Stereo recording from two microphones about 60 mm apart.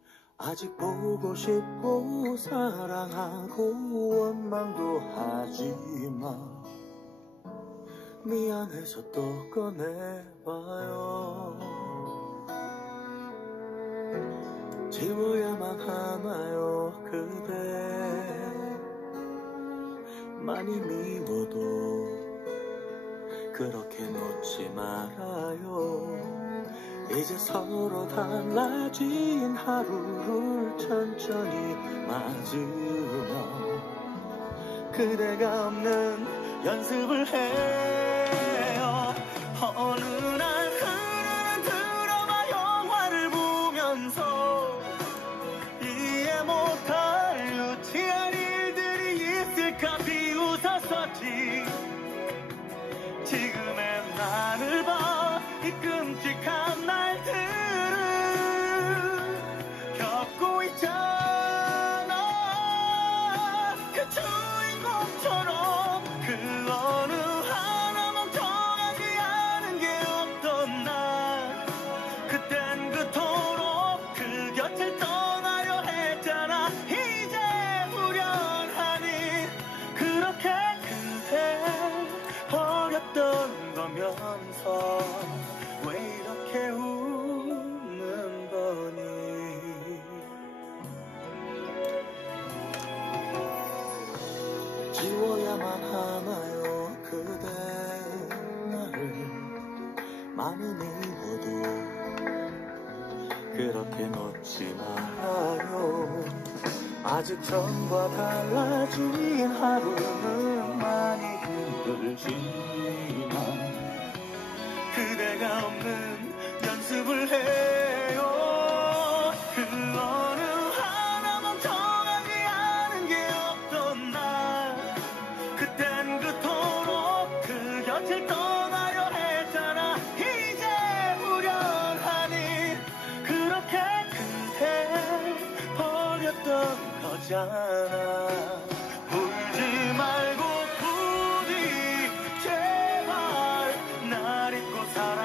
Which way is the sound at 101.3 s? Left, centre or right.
Left.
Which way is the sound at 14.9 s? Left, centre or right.
Centre.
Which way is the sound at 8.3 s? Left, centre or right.
Centre.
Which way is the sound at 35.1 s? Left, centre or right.
Left.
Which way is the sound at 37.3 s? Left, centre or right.
Centre.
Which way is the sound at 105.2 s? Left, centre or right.
Left.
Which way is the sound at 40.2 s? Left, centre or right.
Centre.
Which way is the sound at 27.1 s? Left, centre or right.
Centre.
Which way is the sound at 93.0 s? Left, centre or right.
Centre.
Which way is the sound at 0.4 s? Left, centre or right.
Centre.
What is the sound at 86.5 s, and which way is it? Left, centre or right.
Music, centre.